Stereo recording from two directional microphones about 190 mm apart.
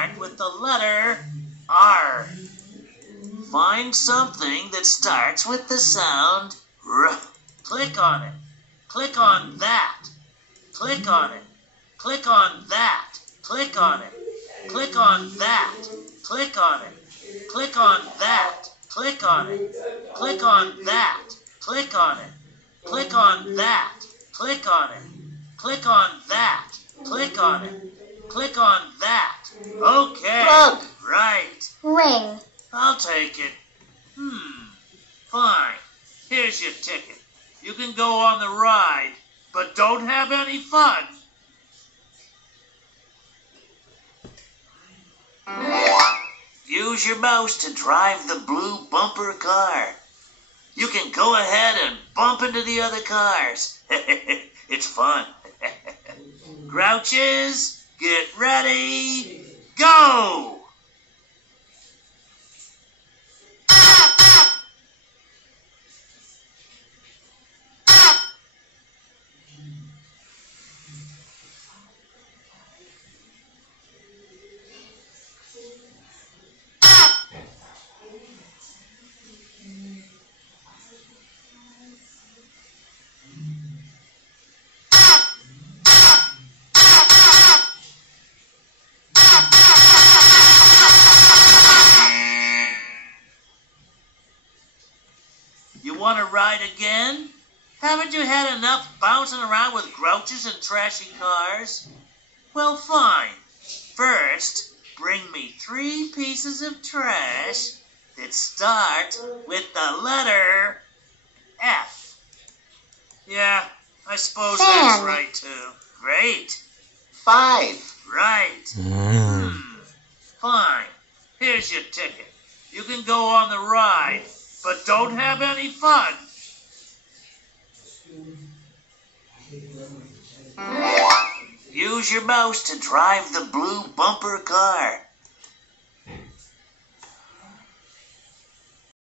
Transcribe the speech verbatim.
And with the letter R. Find something that starts with the sound R. Click on it. Click on that. Click on it. Click on that. Click on it. Click on that. Click on it. Click on that. Click on it. Click on that. Click on it. Click on that. Click on it. Click on that. Click on it. Click on that. Okay. Rug. Right. Ring. I'll take it. Hmm. Fine. Here's your ticket. You can go on the ride, but don't have any fun. Use your mouse to drive the blue bumper car. You can go ahead and bump into the other cars. It's fun. Grouches, get ready, go! Want to ride again? Haven't you had enough bouncing around with grouches and trashy cars? Well, fine. First, bring me three pieces of trash that start with the letter F. Yeah, I suppose Fan. That's right, too. Great. Five. Right. Mm. Hmm. Fine. Here's your ticket. You can go on the ride, but don't have any fun. Use your mouse to drive the blue bumper car.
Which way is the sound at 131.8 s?
5° left (ahead or behind).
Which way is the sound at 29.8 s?
25° left (ahead or behind).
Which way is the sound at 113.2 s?
5° left (ahead or behind).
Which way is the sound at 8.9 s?
20° left (ahead or behind).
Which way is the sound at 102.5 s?
5° left (ahead or behind).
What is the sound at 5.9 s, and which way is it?
Speech, 20° left (ahead or behind).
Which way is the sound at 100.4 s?
20° left (ahead or behind).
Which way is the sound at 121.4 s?
5° left (ahead or behind).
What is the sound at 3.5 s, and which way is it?
Speech, 20° left (ahead or behind).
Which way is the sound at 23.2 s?
25° left (ahead or behind).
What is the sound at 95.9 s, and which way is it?
A man's voice, 10° left (ahead or behind).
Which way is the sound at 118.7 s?
25° right (ahead or behind).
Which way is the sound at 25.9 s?
25° left (ahead or behind).